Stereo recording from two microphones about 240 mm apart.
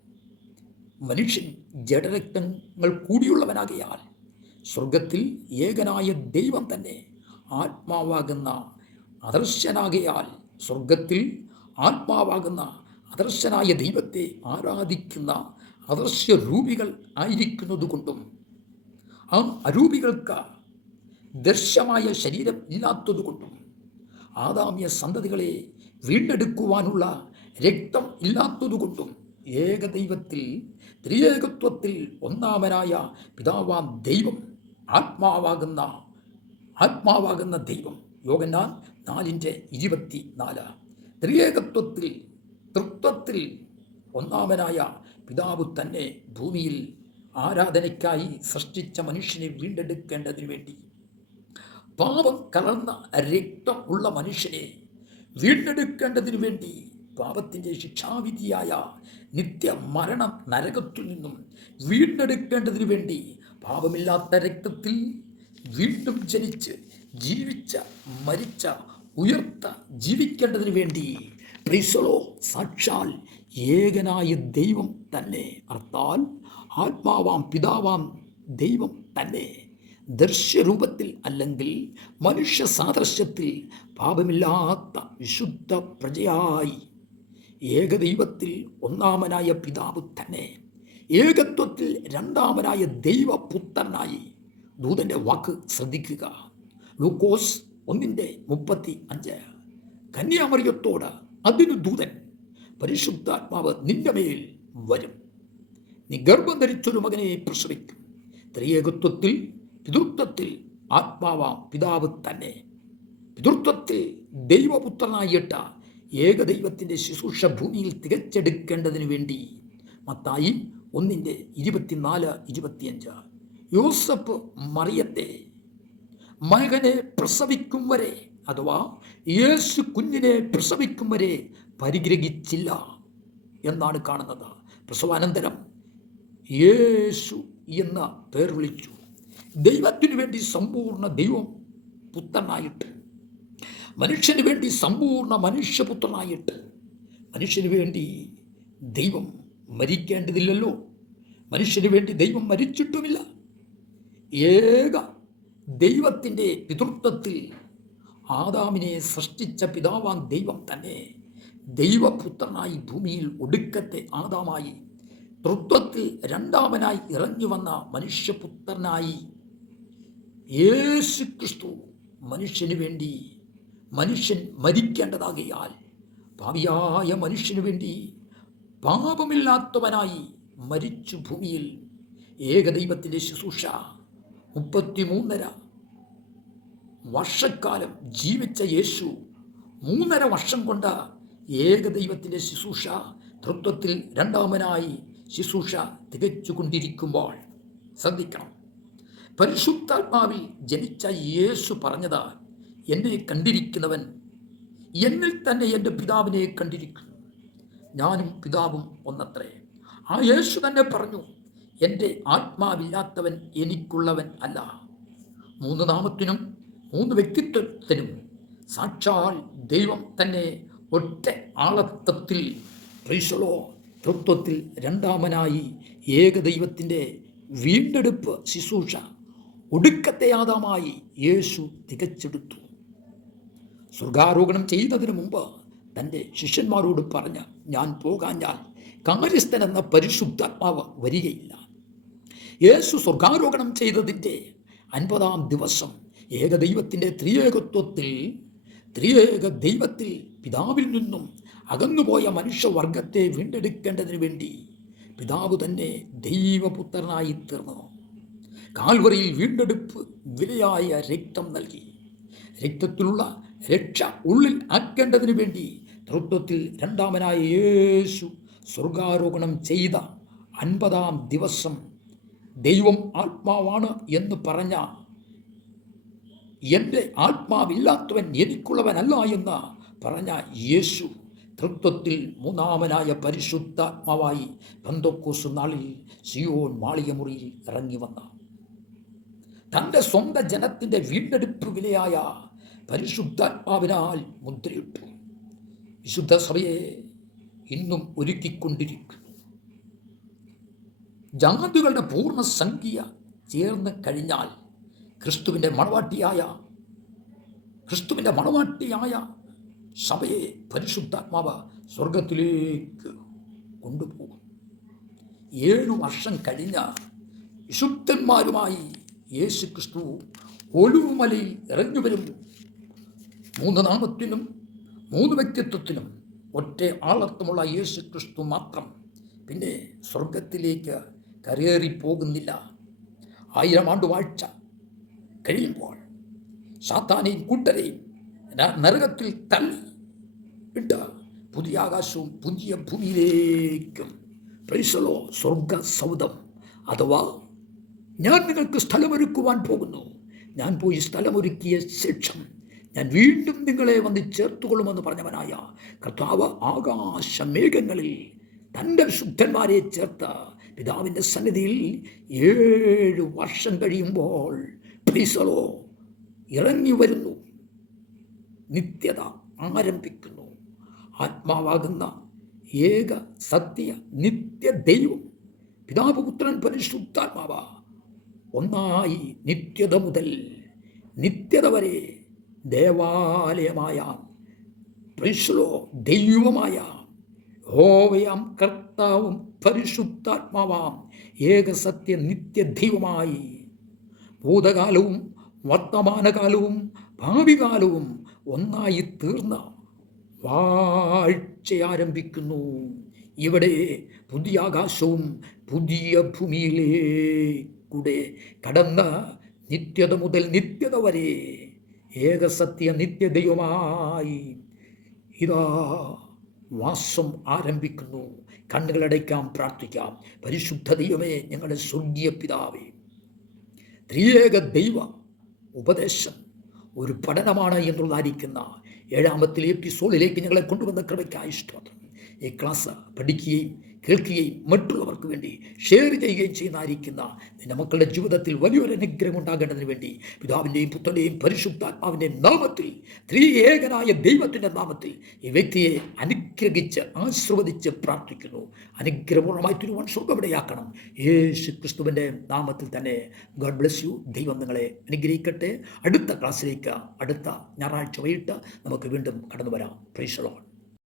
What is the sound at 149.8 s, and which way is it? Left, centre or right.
Speech, left.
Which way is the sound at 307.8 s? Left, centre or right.
Left.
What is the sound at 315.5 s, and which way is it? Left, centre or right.
A man's voice, left.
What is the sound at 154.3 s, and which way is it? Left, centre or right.
Speech, left.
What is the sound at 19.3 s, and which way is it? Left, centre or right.
A man's voice, left.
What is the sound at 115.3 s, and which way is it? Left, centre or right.
Speech, left.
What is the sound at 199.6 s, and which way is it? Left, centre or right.
Speech, left.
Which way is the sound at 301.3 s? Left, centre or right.
Left.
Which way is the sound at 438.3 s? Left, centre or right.
Left.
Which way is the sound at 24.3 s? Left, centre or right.
Left.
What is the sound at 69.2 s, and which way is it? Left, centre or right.
Speech, left.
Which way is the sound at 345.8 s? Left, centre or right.
Left.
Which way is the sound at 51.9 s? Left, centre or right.
Left.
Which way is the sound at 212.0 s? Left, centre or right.
Left.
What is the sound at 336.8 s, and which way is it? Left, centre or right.
A man's voice, left.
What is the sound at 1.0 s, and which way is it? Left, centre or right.
A man's voice, left.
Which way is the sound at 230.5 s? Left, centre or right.
Left.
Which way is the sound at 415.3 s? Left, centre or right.
Left.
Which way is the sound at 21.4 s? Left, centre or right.
Left.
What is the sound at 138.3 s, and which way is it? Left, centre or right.
Speech, left.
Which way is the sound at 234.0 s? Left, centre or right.
Left.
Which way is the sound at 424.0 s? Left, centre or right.
Left.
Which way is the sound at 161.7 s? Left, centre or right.
Left.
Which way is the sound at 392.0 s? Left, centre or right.
Left.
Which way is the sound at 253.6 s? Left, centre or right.
Left.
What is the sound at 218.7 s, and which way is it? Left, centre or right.
A man's voice, left.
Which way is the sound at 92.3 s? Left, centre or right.
Left.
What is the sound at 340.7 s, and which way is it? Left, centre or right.
A man's voice, left.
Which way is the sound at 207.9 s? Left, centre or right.
Left.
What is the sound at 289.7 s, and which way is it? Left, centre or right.
A man's voice, left.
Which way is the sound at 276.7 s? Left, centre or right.
Left.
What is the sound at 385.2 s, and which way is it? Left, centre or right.
Speech, left.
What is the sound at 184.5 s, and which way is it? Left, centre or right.
Speech, left.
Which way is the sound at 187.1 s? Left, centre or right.
Left.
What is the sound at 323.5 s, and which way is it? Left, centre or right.
A man's voice, left.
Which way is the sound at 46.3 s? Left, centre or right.
Left.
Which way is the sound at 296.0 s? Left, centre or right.
Left.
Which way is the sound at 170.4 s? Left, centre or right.
Left.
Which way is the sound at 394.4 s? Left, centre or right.
Left.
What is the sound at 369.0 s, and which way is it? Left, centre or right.
A man's voice, left.